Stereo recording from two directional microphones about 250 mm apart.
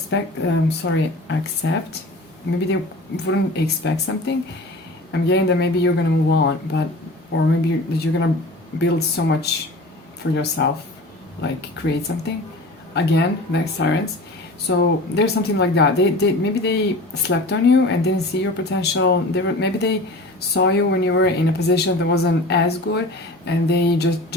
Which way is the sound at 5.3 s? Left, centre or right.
Left.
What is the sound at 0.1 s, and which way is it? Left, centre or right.
Speech, left.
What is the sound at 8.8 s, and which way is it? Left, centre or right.
Speech, left.